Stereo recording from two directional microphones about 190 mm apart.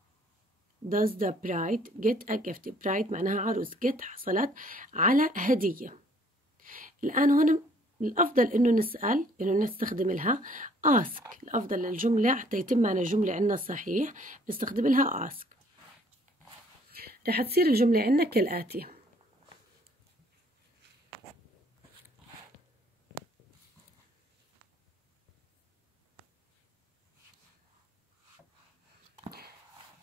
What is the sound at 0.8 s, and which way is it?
Speech, 45° right (ahead or behind).